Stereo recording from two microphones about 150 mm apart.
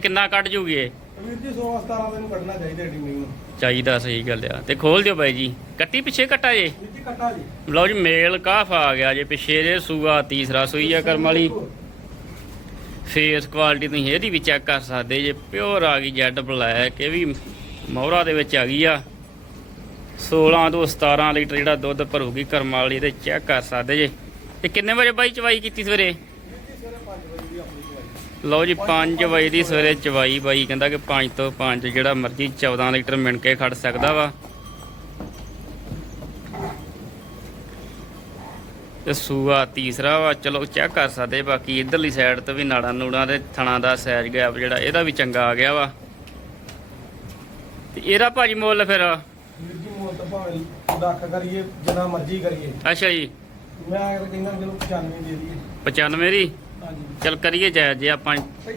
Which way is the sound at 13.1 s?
Centre (ahead or behind).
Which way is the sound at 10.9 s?
15° right (ahead or behind).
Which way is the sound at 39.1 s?
Centre (ahead or behind).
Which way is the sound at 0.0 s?
5° left (ahead or behind).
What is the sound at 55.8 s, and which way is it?
Speech, centre (ahead or behind).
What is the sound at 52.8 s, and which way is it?
Speech, centre (ahead or behind).